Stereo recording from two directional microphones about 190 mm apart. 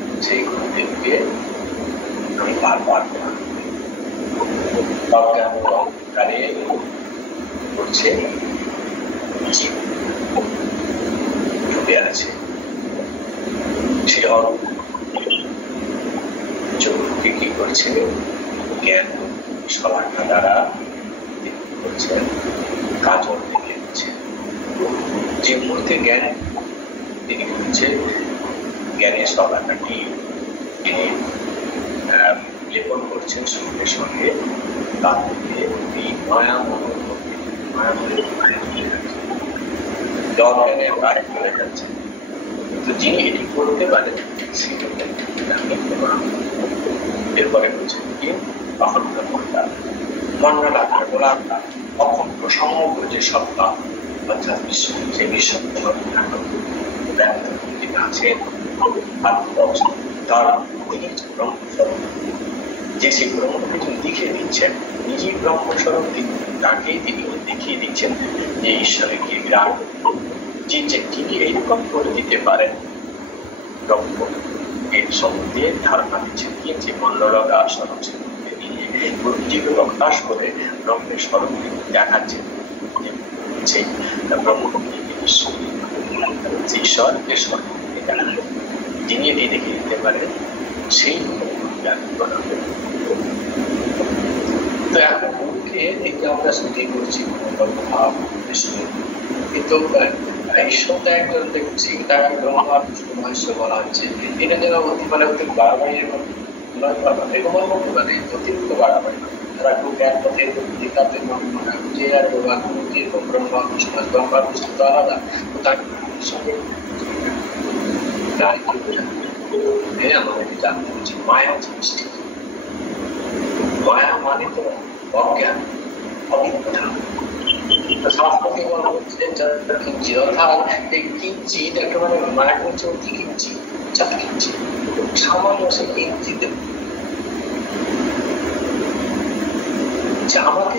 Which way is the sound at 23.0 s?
30° left (ahead or behind).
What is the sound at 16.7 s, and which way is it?
Speech, 30° left (ahead or behind).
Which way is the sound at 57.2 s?
30° left (ahead or behind).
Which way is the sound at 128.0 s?
30° left (ahead or behind).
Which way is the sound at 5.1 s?
30° left (ahead or behind).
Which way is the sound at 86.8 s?
30° left (ahead or behind).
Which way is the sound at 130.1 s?
30° left (ahead or behind).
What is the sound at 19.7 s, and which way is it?
A man's voice, 30° left (ahead or behind).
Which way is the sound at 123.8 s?
30° left (ahead or behind).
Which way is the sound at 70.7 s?
30° left (ahead or behind).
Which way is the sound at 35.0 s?
30° left (ahead or behind).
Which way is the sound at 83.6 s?
30° left (ahead or behind).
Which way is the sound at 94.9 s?
30° left (ahead or behind).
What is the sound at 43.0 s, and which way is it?
A man's voice, 30° left (ahead or behind).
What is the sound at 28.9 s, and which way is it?
A man's voice, 30° left (ahead or behind).